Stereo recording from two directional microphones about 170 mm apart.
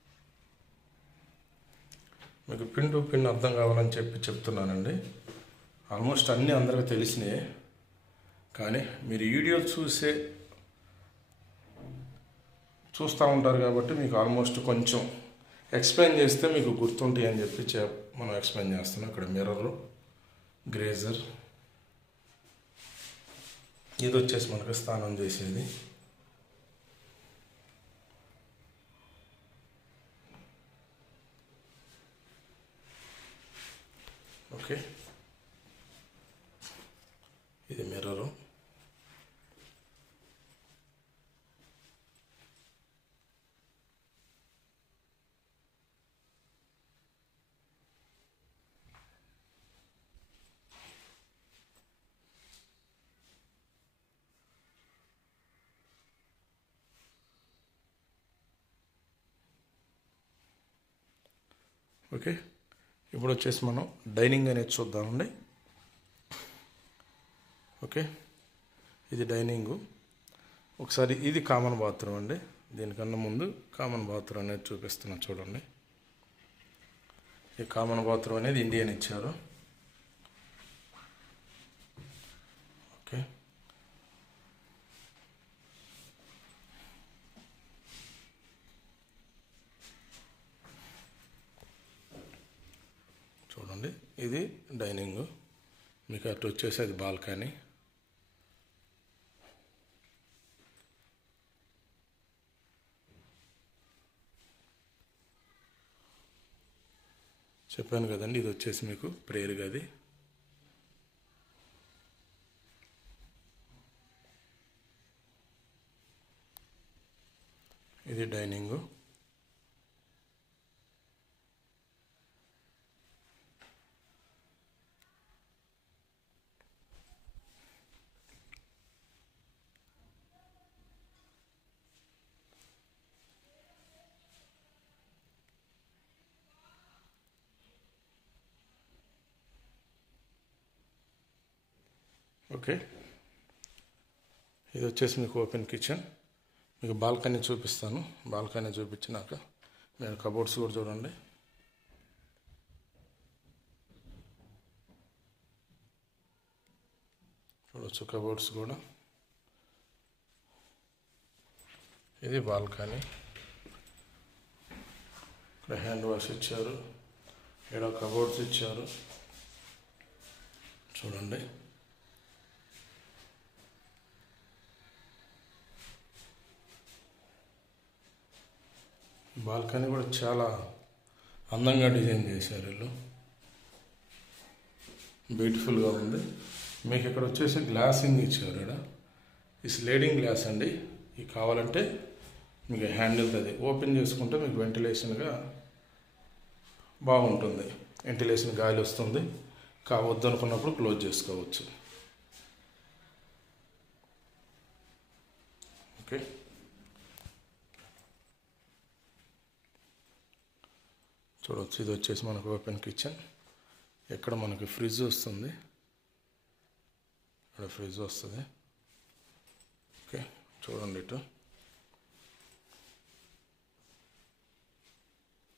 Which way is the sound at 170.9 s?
10° right (ahead or behind).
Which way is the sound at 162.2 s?
30° right (ahead or behind).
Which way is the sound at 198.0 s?
20° right (ahead or behind).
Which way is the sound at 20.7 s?
15° right (ahead or behind).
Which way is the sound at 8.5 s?
15° right (ahead or behind).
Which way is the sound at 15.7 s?
15° right (ahead or behind).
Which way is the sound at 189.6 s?
5° right (ahead or behind).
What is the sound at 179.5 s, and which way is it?
Speech, 20° right (ahead or behind).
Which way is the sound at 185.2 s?
25° right (ahead or behind).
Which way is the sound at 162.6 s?
15° right (ahead or behind).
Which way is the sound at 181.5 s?
10° right (ahead or behind).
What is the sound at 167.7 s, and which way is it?
Speech, centre (ahead or behind).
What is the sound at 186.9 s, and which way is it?
A man's voice, 15° right (ahead or behind).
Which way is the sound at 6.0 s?
10° right (ahead or behind).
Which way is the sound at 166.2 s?
10° right (ahead or behind).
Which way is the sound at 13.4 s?
15° right (ahead or behind).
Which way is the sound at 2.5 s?
15° right (ahead or behind).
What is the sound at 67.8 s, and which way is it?
Speech, 20° right (ahead or behind).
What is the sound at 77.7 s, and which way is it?
Speech, 10° right (ahead or behind).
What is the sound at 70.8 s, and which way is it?
Speech, 25° right (ahead or behind).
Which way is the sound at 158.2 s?
20° right (ahead or behind).